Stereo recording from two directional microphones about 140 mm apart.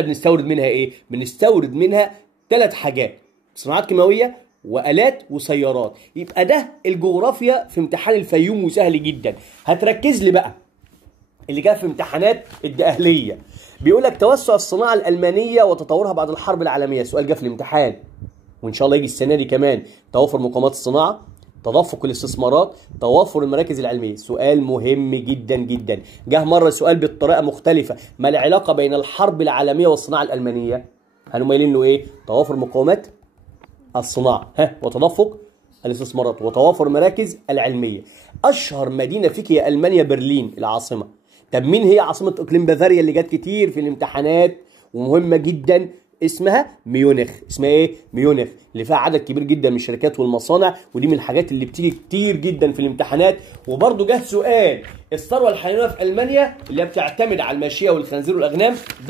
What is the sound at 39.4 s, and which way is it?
Speech, 25° right (ahead or behind).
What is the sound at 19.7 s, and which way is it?
Speech, 25° right (ahead or behind).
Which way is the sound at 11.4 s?
15° right (ahead or behind).